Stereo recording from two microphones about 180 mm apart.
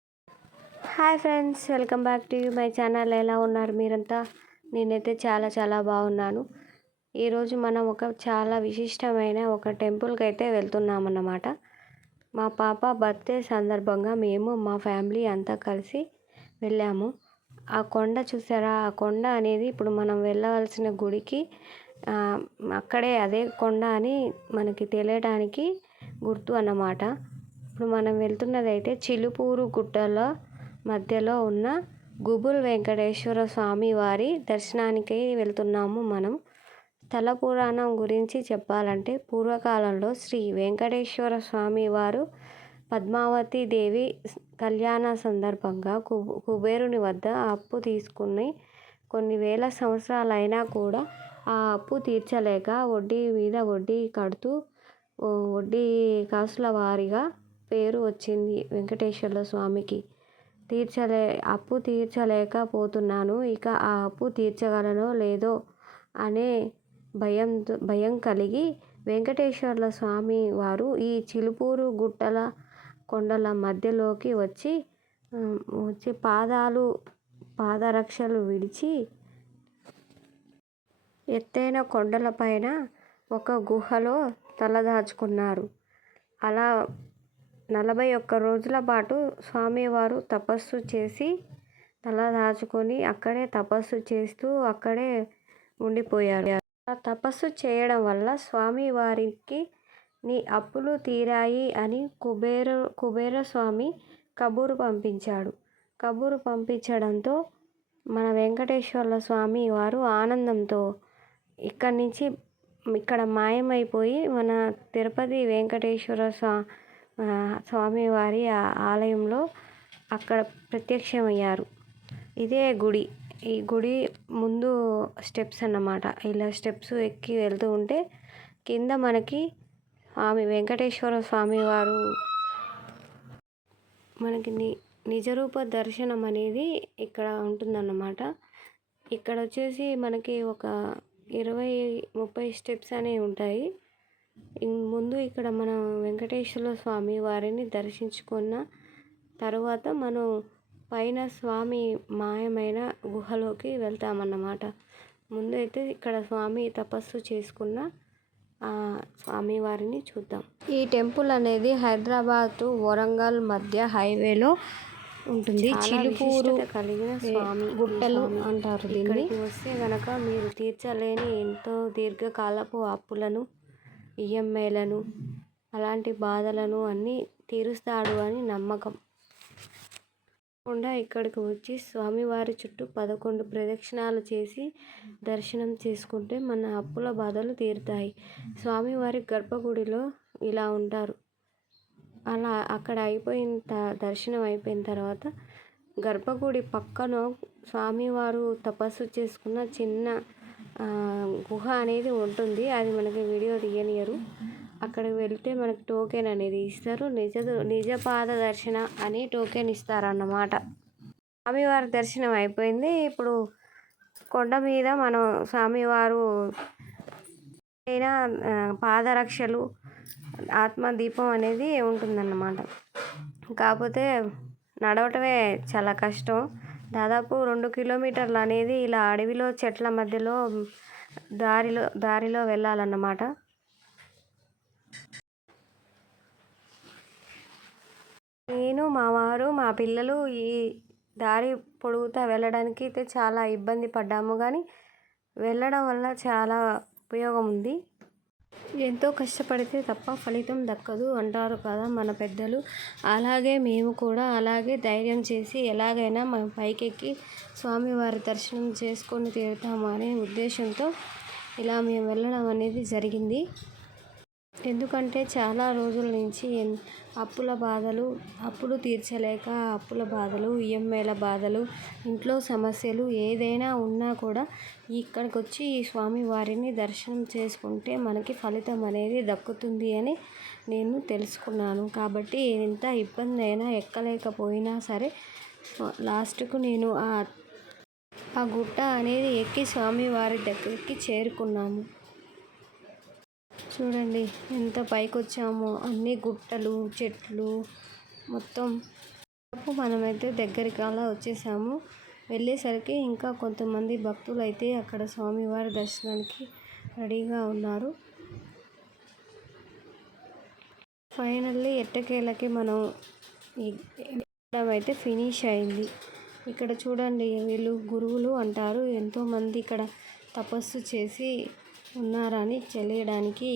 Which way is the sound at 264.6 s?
30° right (ahead or behind).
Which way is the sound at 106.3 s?
25° right (ahead or behind).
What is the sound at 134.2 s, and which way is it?
Speech, 15° right (ahead or behind).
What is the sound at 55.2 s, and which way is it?
Speech, 25° right (ahead or behind).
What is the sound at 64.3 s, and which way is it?
Speech, 5° right (ahead or behind).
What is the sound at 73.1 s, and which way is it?
A woman's voice, 5° right (ahead or behind).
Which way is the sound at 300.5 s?
20° right (ahead or behind).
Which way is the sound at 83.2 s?
25° right (ahead or behind).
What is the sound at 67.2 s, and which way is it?
Speech, 5° right (ahead or behind).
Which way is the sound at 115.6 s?
10° right (ahead or behind).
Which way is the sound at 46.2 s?
15° right (ahead or behind).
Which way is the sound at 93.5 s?
75° right (ahead or behind).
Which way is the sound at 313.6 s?
30° right (ahead or behind).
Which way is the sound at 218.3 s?
10° right (ahead or behind).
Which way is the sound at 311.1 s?
20° right (ahead or behind).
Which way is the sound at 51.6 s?
10° right (ahead or behind).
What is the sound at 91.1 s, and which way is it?
A woman's voice, 10° right (ahead or behind).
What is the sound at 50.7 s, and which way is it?
Speech, 25° right (ahead or behind).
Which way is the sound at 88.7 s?
60° right (ahead or behind).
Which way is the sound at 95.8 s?
15° right (ahead or behind).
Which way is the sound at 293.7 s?
25° right (ahead or behind).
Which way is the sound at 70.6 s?
60° right (ahead or behind).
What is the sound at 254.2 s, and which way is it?
Speech, 35° right (ahead or behind).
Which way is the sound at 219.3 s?
10° right (ahead or behind).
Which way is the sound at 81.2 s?
25° right (ahead or behind).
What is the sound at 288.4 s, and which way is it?
Speech, 25° right (ahead or behind).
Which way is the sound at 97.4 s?
65° right (ahead or behind).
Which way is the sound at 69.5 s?
5° right (ahead or behind).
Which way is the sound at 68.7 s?
60° right (ahead or behind).